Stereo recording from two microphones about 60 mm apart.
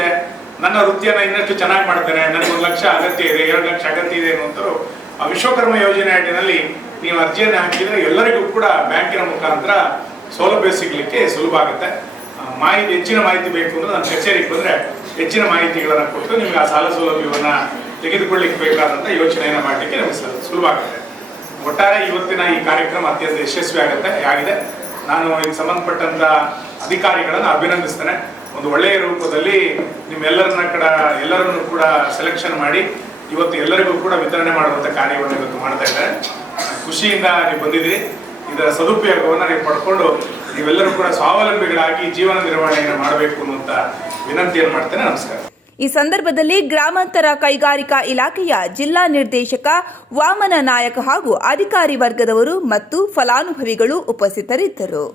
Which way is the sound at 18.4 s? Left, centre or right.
Centre.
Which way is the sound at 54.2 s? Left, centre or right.
Left.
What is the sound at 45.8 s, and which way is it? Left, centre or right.
A woman's voice, left.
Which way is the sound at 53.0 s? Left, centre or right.
Left.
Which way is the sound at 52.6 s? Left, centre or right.
Left.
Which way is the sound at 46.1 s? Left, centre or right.
Left.